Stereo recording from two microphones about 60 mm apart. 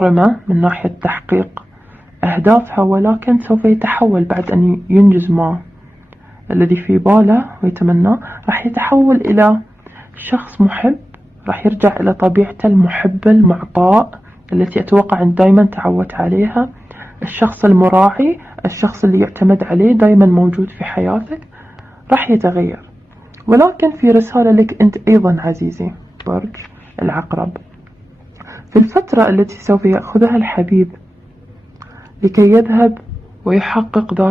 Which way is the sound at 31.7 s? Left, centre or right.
Right.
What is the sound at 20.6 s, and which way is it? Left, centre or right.
A woman's voice, right.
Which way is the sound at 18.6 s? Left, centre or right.
Right.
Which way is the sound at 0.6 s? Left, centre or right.
Right.